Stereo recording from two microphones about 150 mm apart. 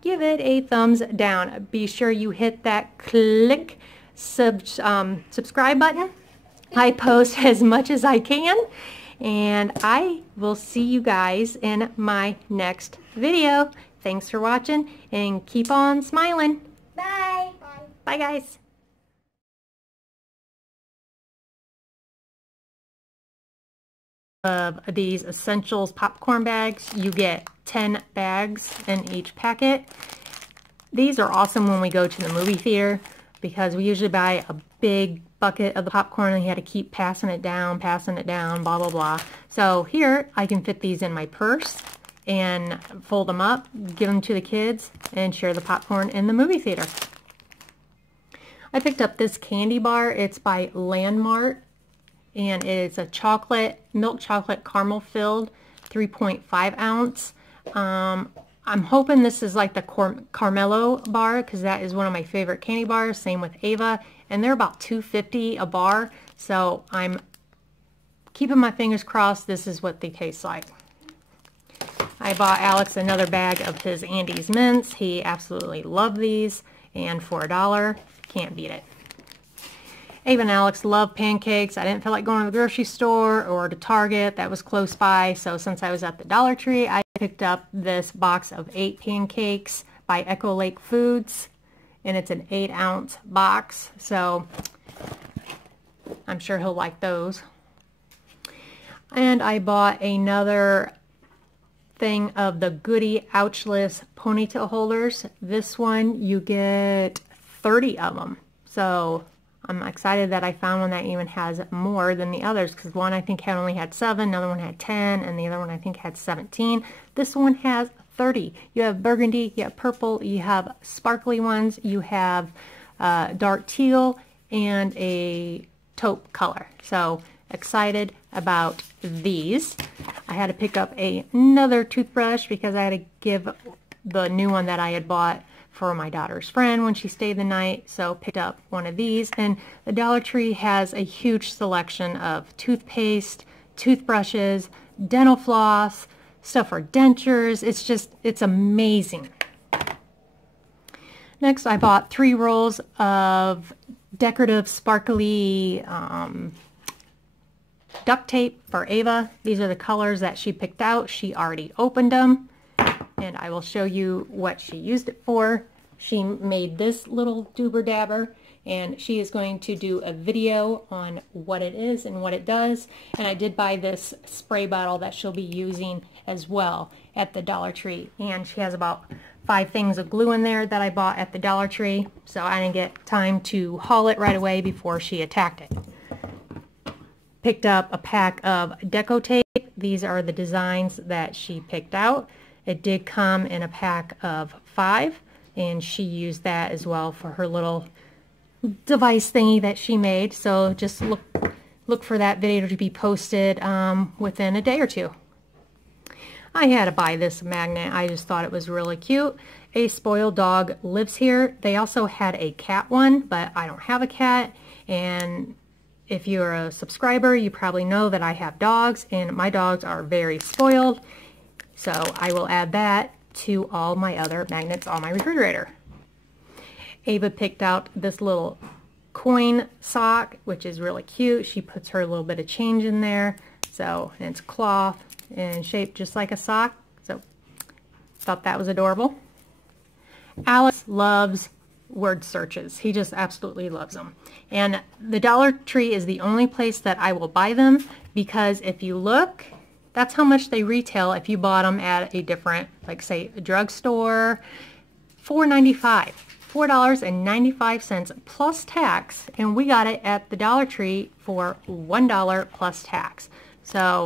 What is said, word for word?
give it a thumbs down. Be sure you hit that click sub, um, subscribe button. I post as much as I can, and I will see you guys in my next video. Thanks for watching, and keep on smiling. Bye. Bye, Bye guys. Of these Essentials popcorn bags. You get ten bags in each packet. These are awesome when we go to the movie theater, because we usually buy a big bucket of the popcorn and you had to keep passing it down, passing it down, blah, blah, blah. So here I can fit these in my purse and fold them up, give them to the kids, and share the popcorn in the movie theater. I picked up this candy bar. It's by Landmart, and it's a chocolate, milk chocolate caramel filled, three point five ounce. Um, I'm hoping this is like the Car Carmelo bar, because that is one of my favorite candy bars. Same with Ava, and they're about two fifty a bar. So I'm keeping my fingers crossed this is what they taste like. I bought Alex another bag of his Andes mints. He absolutely loved these, and for a dollar, can't beat it. Ava and Alex love pancakes. I didn't feel like going to the grocery store or to Target that was close by, so since I was at the Dollar Tree, I picked up this box of eight pancakes by Echo Lake Foods, and it's an eight ounce box, so I'm sure he'll like those. And I bought another thing of the Goody Ouchless ponytail holders. This one, you get thirty of them, so I'm excited that I found one that even has more than the others, because one I think had only had seven, another one had ten, and the other one I think had seventeen. This one has thirty. You have burgundy, you have purple, you have sparkly ones, you have uh, dark teal, and a taupe color. So excited about these. I had to pick up a, another toothbrush because I had to give the new one that I had bought for my daughter's friend when she stayed the night, so picked up one of these. And the Dollar Tree has a huge selection of toothpaste, toothbrushes, dental floss, stuff for dentures. It's just, it's amazing. Next, I bought three rolls of decorative sparkly um, duct tape for Ava. These are the colors that she picked out. She already opened them, and I will show you what she used it for. She made this little doober dabber, and she is going to do a video on what it is and what it does. And I did buy this spray bottle that she'll be using as well at the Dollar Tree. And she has about five things of glue in there that I bought at the Dollar Tree, so I didn't get time to haul it right away before she attacked it. Picked up a pack of deco tape. These are the designs that she picked out. It did come in a pack of five, and she used that as well for her little device thingy that she made. So just look look for that video to be posted um, within a day or two. I had to buy this magnet. I just thought it was really cute. A spoiled dog lives here. They also had a cat one, but I don't have a cat. And if you're a subscriber, you probably know that I have dogs, and my dogs are very spoiled. So I will add that to all my other magnets on my refrigerator. Ava picked out this little coin sock, which is really cute. She puts her little bit of change in there. So, and it's cloth and shaped just like a sock. So, thought that was adorable. Alex loves word searches. He just absolutely loves them. And the Dollar Tree is the only place that I will buy them, because if you look, that's how much they retail if you bought them at a different, like say, a drugstore. four ninety-five. four dollars and ninety-five cents plus tax, and we got it at the Dollar Tree for one dollar plus tax. So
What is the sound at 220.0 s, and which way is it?
A woman's voice, 10° left (ahead or behind).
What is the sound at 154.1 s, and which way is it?
Speech, 20° right (ahead or behind).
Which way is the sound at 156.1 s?
5° left (ahead or behind).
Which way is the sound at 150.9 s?
5° left (ahead or behind).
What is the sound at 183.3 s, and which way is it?
Speech, centre (ahead or behind).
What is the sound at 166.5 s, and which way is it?
Speech, 30° left (ahead or behind).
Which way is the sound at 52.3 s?
5° left (ahead or behind).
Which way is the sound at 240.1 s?
5° left (ahead or behind).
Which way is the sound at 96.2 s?
Centre (ahead or behind).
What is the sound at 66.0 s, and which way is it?
Speech, centre (ahead or behind).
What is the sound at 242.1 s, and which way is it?
Speech, 5° left (ahead or behind).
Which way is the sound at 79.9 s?
5° left (ahead or behind).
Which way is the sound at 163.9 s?
15° left (ahead or behind).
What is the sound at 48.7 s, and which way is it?
Speech, 5° left (ahead or behind).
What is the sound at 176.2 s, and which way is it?
Speech, 35° left (ahead or behind).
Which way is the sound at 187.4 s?
15° left (ahead or behind).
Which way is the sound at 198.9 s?
15° left (ahead or behind).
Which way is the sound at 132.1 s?
10° left (ahead or behind).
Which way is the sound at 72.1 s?
5° left (ahead or behind).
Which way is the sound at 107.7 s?
10° left (ahead or behind).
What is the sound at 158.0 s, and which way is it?
Speech, centre (ahead or behind).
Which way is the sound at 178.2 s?
15° left (ahead or behind).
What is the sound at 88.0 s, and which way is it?
Speech, 10° left (ahead or behind).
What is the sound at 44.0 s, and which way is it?
Speech, 10° left (ahead or behind).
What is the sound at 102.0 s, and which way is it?
Speech, 5° left (ahead or behind).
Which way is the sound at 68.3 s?
5° left (ahead or behind).